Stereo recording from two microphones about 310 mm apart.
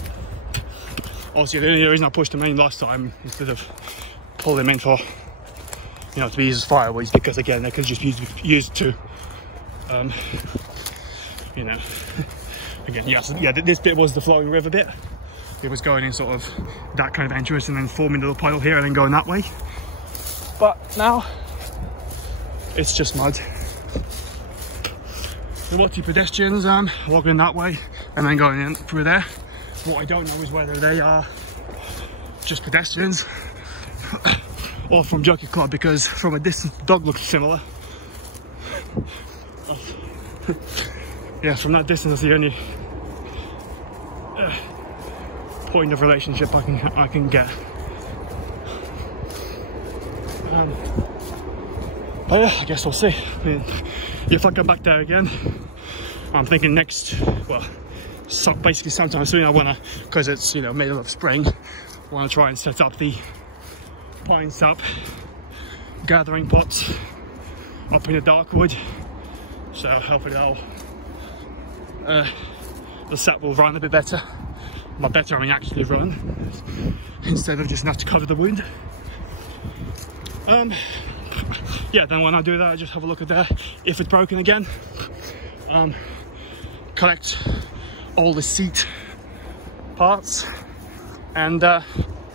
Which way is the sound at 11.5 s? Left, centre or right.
Right.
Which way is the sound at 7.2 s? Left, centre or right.
Right.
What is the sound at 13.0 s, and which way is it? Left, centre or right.
Speech, centre.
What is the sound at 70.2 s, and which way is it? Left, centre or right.
Speech, right.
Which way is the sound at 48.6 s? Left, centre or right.
Right.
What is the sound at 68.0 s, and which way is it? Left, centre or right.
Speech, right.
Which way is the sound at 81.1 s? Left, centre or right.
Right.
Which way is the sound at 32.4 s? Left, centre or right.
Centre.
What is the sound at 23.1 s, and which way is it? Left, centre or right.
Speech, centre.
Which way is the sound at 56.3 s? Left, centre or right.
Right.